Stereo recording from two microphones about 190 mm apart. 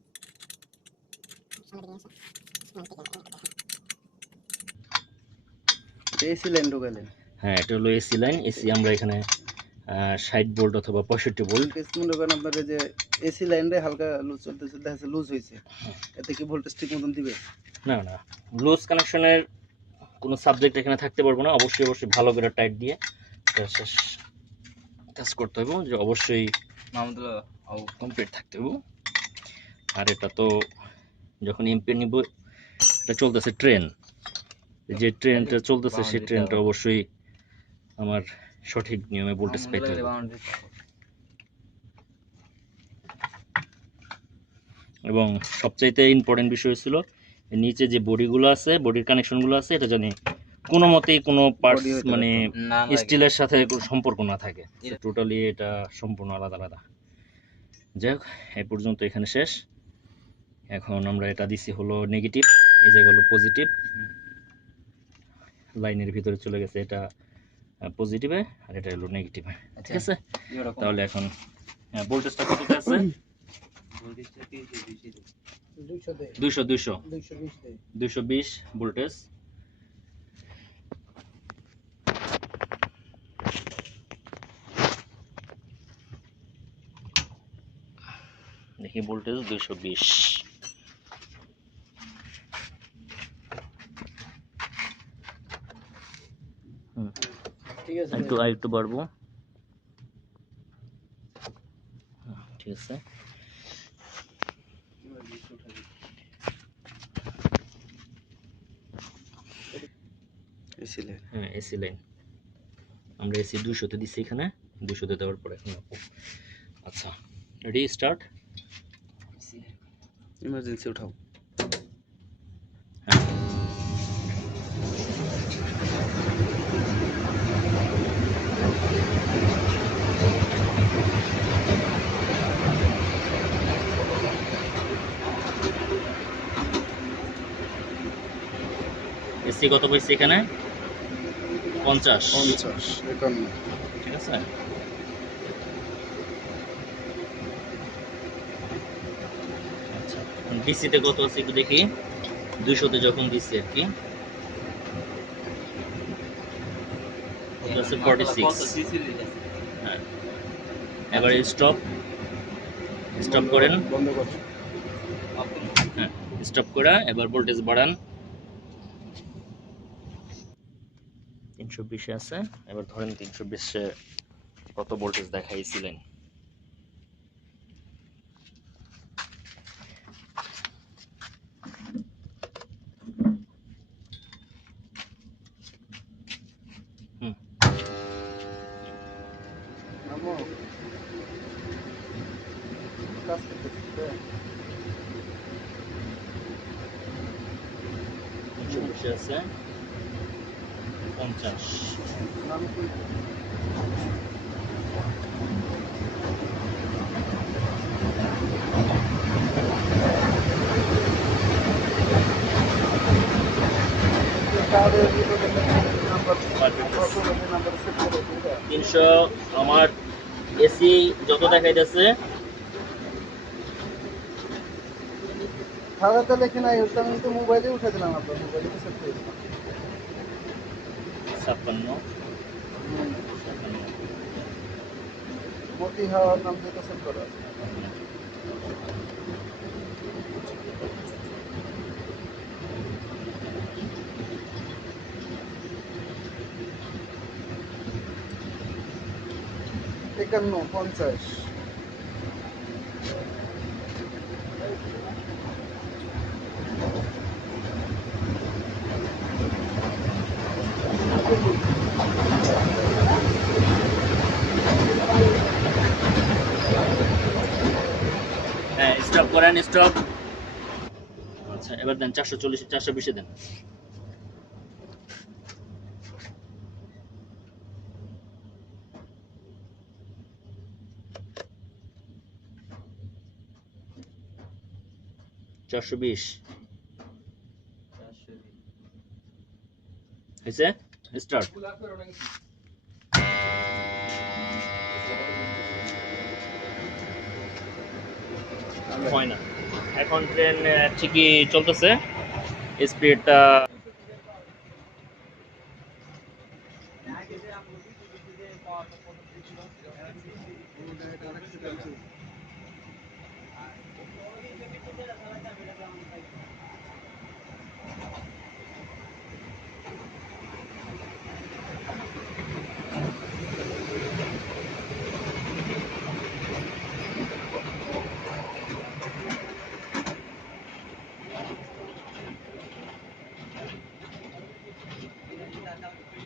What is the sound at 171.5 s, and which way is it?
Speech, 10° right (ahead or behind).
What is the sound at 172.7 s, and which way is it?
Speech, 5° left (ahead or behind).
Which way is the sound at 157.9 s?
75° right (ahead or behind).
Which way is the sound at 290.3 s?
45° right (ahead or behind).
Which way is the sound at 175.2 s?
30° right (ahead or behind).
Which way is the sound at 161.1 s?
75° right (ahead or behind).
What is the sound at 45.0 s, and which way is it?
Speech, 65° right (ahead or behind).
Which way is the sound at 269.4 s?
65° right (ahead or behind).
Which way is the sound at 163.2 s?
75° right (ahead or behind).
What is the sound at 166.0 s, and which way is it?
Speech, 65° right (ahead or behind).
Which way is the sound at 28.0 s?
65° right (ahead or behind).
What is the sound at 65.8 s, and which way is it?
Speech, 60° right (ahead or behind).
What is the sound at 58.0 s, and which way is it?
Speech, 65° right (ahead or behind).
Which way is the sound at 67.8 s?
60° right (ahead or behind).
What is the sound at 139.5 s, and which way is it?
Speech, 75° right (ahead or behind).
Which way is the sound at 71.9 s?
20° right (ahead or behind).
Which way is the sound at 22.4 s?
65° right (ahead or behind).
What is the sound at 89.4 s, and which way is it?
Speech, 5° left (ahead or behind).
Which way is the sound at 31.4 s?
65° right (ahead or behind).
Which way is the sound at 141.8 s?
70° right (ahead or behind).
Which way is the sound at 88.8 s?
5° right (ahead or behind).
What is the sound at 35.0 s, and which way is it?
Speech, 65° right (ahead or behind).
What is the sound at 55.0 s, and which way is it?
Speech, 60° right (ahead or behind).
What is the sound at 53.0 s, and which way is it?
Speech, 55° right (ahead or behind).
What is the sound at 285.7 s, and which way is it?
A man's voice, 40° right (ahead or behind).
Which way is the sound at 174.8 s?
15° right (ahead or behind).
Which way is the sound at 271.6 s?
35° right (ahead or behind).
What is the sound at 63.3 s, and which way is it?
Speech, 65° right (ahead or behind).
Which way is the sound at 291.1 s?
30° right (ahead or behind).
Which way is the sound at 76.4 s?
40° right (ahead or behind).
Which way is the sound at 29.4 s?
70° right (ahead or behind).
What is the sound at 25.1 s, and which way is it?
Speech, 70° right (ahead or behind).